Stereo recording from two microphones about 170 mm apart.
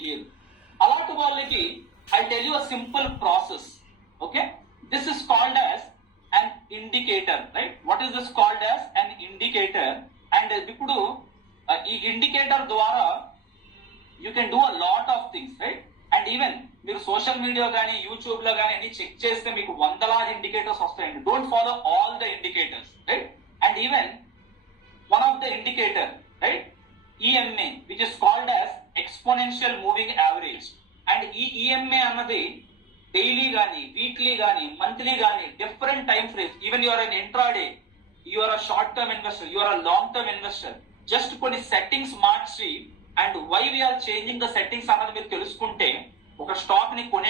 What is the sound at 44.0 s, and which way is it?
Speech, 20° left (ahead or behind).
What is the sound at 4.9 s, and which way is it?
A man's voice, 20° left (ahead or behind).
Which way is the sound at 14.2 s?
25° left (ahead or behind).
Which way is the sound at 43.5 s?
35° right (ahead or behind).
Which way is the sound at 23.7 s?
25° left (ahead or behind).